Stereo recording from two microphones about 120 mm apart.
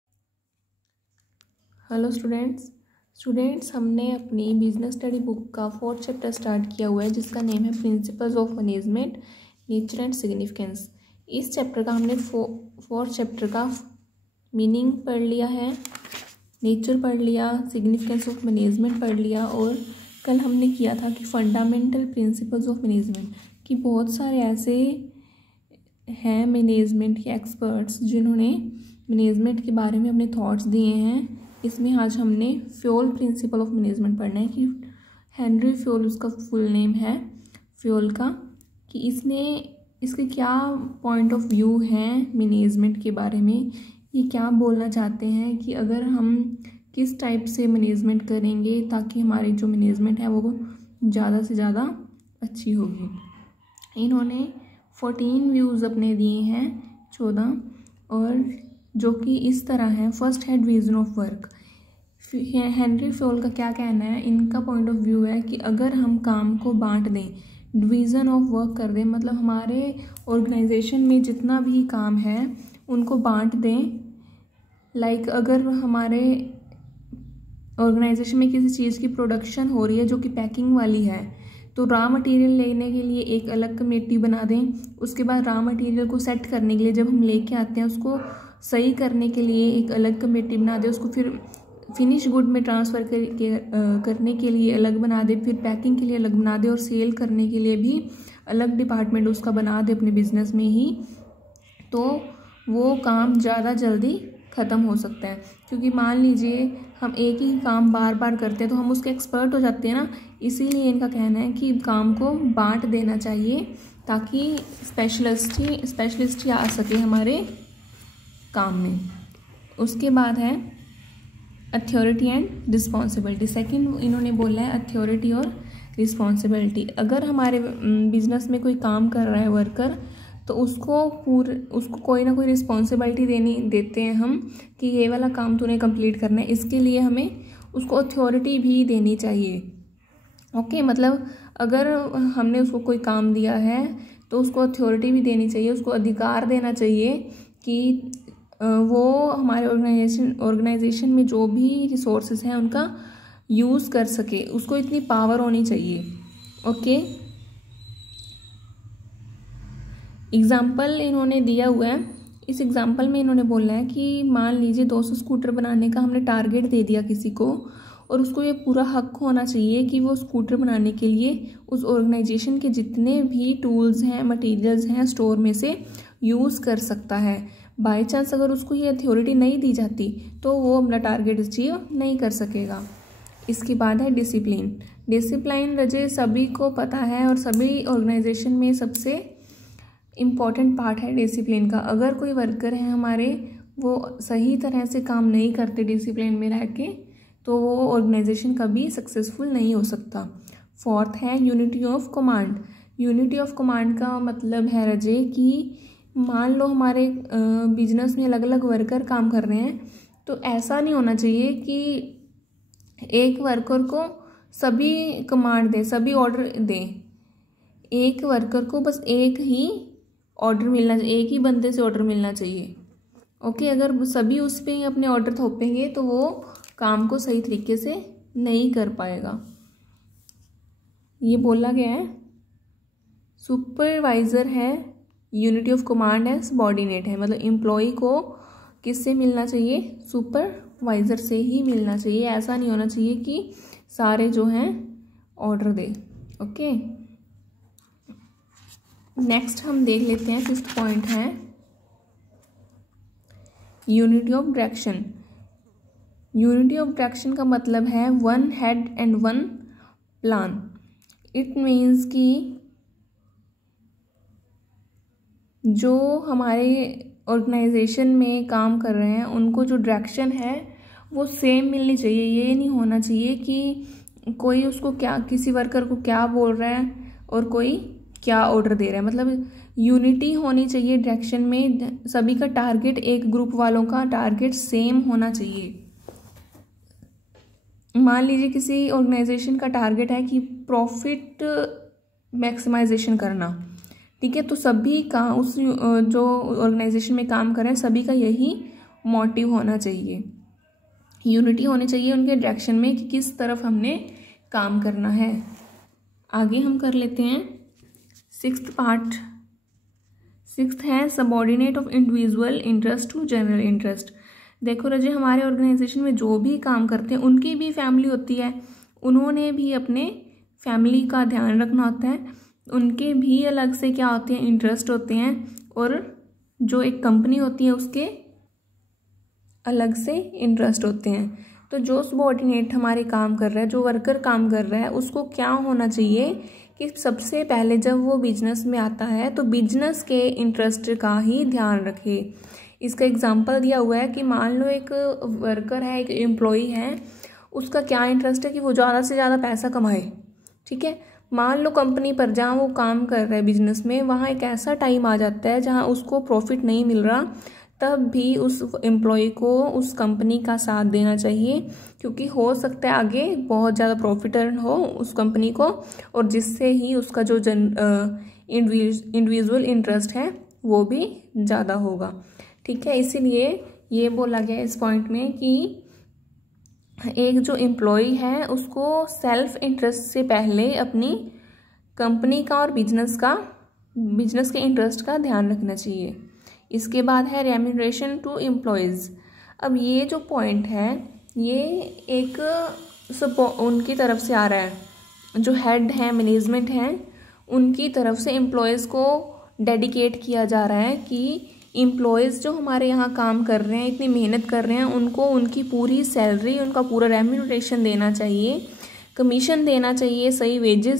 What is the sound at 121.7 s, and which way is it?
A woman's voice, 35° left (ahead or behind).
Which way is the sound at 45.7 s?
25° left (ahead or behind).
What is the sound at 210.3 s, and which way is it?
A woman's voice, 25° left (ahead or behind).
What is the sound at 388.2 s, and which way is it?
A woman's voice, 25° left (ahead or behind).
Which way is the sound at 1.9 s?
30° left (ahead or behind).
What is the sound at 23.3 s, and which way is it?
A woman's voice, 45° left (ahead or behind).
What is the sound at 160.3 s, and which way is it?
A woman's voice, 40° left (ahead or behind).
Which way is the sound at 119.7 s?
35° left (ahead or behind).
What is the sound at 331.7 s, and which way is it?
A woman's voice, 15° left (ahead or behind).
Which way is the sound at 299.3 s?
25° left (ahead or behind).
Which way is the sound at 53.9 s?
25° left (ahead or behind).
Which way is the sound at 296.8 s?
25° left (ahead or behind).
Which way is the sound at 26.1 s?
50° left (ahead or behind).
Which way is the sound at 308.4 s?
30° left (ahead or behind).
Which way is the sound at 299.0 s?
15° left (ahead or behind).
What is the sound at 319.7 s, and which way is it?
A woman's voice, 15° left (ahead or behind).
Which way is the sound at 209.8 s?
15° left (ahead or behind).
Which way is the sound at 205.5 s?
30° left (ahead or behind).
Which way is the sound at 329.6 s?
25° left (ahead or behind).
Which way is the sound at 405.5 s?
25° left (ahead or behind).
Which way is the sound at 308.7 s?
15° left (ahead or behind).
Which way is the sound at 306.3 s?
40° left (ahead or behind).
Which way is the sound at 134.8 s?
20° left (ahead or behind).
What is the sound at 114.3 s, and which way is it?
A woman's voice, 35° left (ahead or behind).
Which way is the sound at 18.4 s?
40° left (ahead or behind).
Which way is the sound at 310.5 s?
10° left (ahead or behind).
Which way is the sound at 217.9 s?
30° left (ahead or behind).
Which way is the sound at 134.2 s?
10° left (ahead or behind).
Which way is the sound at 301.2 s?
25° left (ahead or behind).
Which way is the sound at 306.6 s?
60° left (ahead or behind).